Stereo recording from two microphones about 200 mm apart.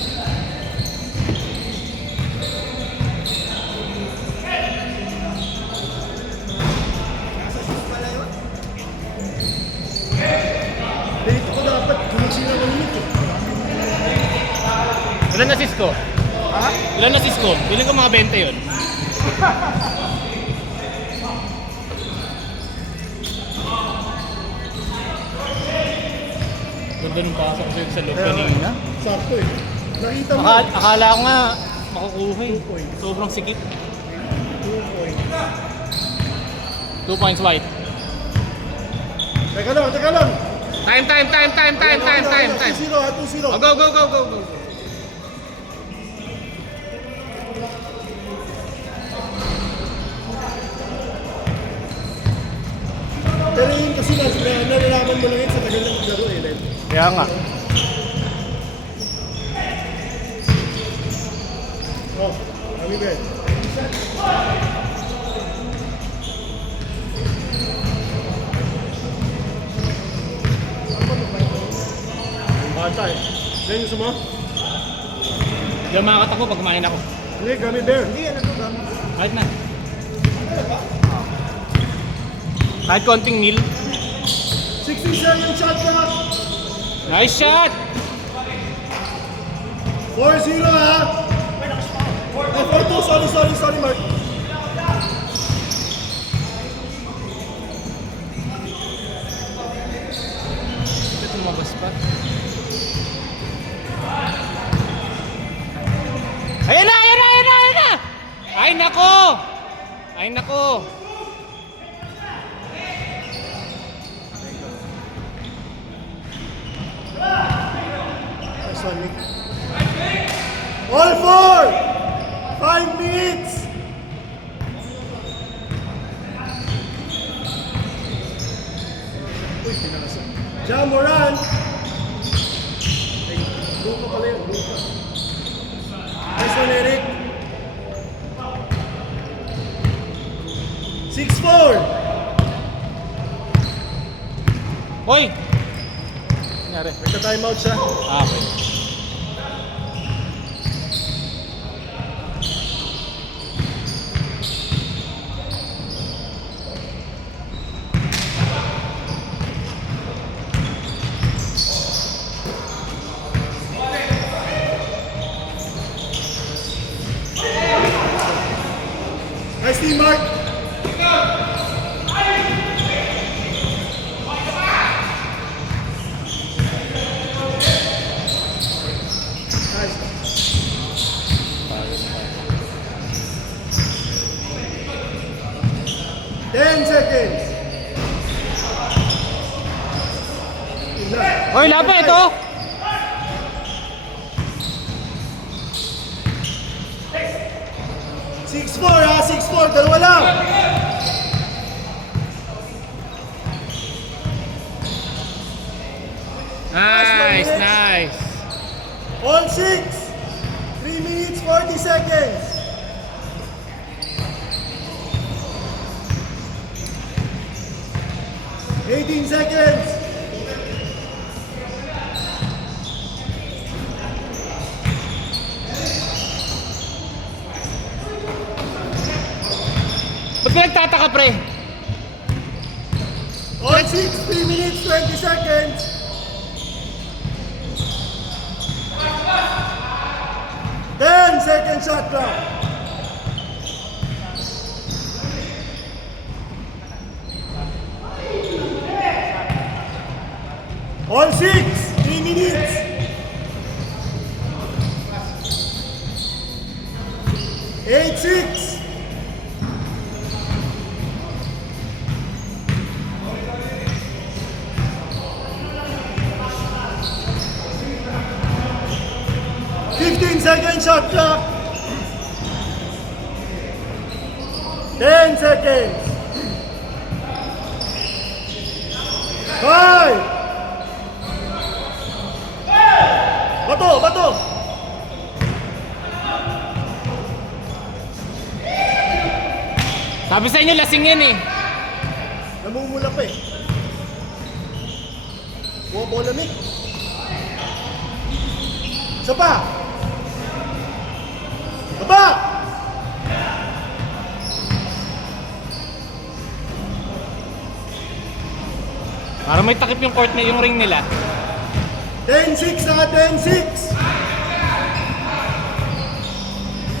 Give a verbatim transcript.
Ganito ko dapat, tumisin na ulit eh. Ilan na sis ko? Ha? Ilan na sis ko? Bilang ko mga benta yun. Ganda nung pasok ko sa loob kanina. Sakto eh. Nakita mo. Akala, akala ko nga makukuha eh. Sobrang sikip. two points. two points white. Teka lang, teka lang. Time, time, time, time, time, time, time, time. two zero, two zero. Oh, go, go, go, go, go. Pero yun kasi na, nalalaman mo lang yun sa tagal ng laro eh, Len. Kaya nga. Oh, kami ba? Bata eh. Len, gusto mo? Hindi ako makakatakbo pag kumain ako. Hindi, gummy bear. Hindi, ano to, gummy bear? Kahit na. Ano ba? Kahit konting meal. sixty-seven shot na! Nice shot! four zero ha! Eh, four two, sorry, sorry, sorry Mark. Ito lumabas pa. Ayan na, ayan na, ayan na, ayan na! Ay nako! Ay nako! Sonic. All four! Five minutes! Uy, pinasa. Ja Moran! Ay, lupa pala yun, lupa. Nice one, Eric. six four! Hoy! Nangyari? Nagka-time out siya. Ah, okay. Nice team, Mark. ten seconds. Hoy, lapit oh. six four ha, six four, dalawa lang. Nice, nice. All six. three minutes forty seconds. eighteen seconds. Ba't ka nagtataka, pre? All six, three minutes, twenty seconds. ten second shot clock. All six, three minutes. eight six. fifteen second shot clock. ten seconds. five. Bato, bato. Sabi sa inyo, lasing yan eh. Namumula pa eh. Buwa bola mic. Isa pa. Baba. Parang may takip yung court na yung ring nila. ten six na, ten six.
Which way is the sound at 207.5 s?
45° right (ahead or behind).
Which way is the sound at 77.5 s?
5° right (ahead or behind).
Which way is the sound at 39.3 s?
Centre (ahead or behind).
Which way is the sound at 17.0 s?
30° right (ahead or behind).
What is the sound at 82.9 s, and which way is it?
Speech, 20° left (ahead or behind).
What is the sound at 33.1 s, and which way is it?
Speech, 30° left (ahead or behind).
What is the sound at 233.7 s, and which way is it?
Basketball bounce, 5° right (ahead or behind).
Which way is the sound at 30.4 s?
20° left (ahead or behind).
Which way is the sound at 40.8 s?
55° right (ahead or behind).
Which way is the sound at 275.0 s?
10° right (ahead or behind).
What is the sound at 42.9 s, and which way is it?
Speech, 20° right (ahead or behind).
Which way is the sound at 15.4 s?
5° right (ahead or behind).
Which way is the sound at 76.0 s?
35° right (ahead or behind).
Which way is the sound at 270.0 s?
5° right (ahead or behind).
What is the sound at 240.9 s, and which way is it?
A man's voice, 20° right (ahead or behind).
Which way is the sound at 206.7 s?
60° right (ahead or behind).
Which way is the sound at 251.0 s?
15° right (ahead or behind).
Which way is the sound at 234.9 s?
15° right (ahead or behind).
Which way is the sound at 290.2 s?
30° left (ahead or behind).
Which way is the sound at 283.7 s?
5° right (ahead or behind).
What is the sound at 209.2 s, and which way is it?
A man's voice, 20° right (ahead or behind).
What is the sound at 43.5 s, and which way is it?
A man's voice, 60° right (ahead or behind).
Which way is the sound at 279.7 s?
15° right (ahead or behind).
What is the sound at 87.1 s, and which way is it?
Speech, 30° left (ahead or behind).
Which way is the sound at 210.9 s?
15° right (ahead or behind).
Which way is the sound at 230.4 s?
30° left (ahead or behind).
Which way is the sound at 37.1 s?
25° right (ahead or behind).